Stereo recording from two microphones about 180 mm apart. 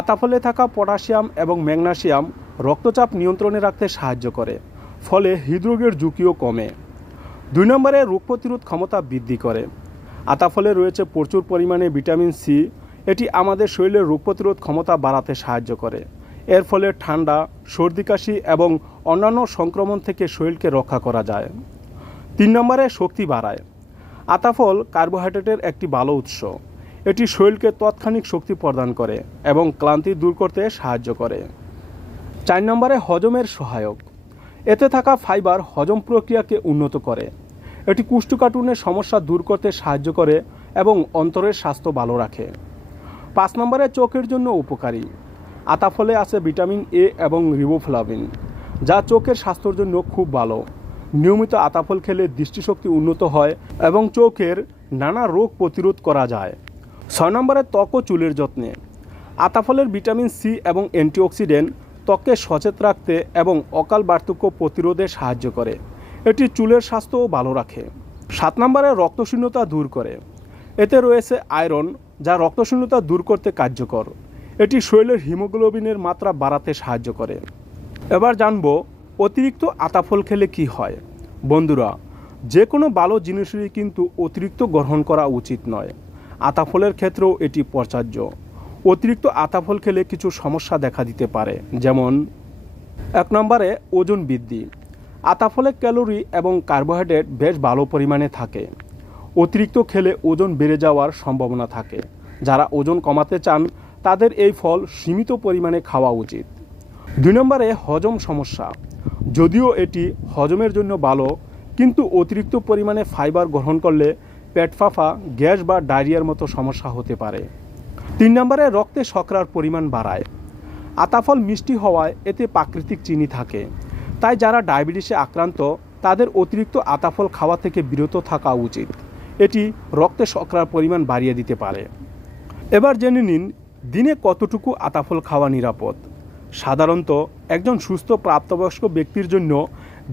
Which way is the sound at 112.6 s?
10° right (ahead or behind).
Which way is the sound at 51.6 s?
20° right (ahead or behind).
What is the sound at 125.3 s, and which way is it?
Speech, 15° right (ahead or behind).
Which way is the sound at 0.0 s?
20° right (ahead or behind).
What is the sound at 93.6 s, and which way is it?
Speech, 5° right (ahead or behind).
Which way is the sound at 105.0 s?
5° right (ahead or behind).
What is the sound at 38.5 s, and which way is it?
Speech, 10° right (ahead or behind).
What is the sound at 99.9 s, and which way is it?
Speech, 10° right (ahead or behind).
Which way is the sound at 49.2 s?
25° right (ahead or behind).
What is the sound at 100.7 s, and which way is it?
Speech, 20° right (ahead or behind).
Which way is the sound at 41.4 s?
25° right (ahead or behind).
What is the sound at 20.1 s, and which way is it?
Speech, 20° right (ahead or behind).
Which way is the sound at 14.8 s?
15° right (ahead or behind).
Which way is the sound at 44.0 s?
15° right (ahead or behind).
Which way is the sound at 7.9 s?
20° right (ahead or behind).